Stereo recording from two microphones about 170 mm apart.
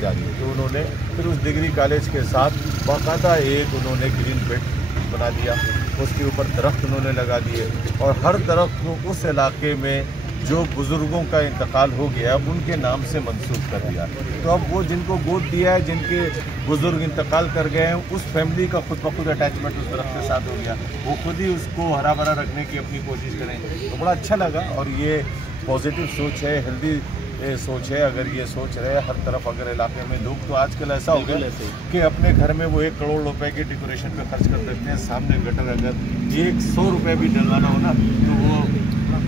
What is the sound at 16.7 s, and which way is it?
Speech, 20° left (ahead or behind).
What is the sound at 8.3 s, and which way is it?
Speech, 20° left (ahead or behind).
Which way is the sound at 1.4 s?
20° left (ahead or behind).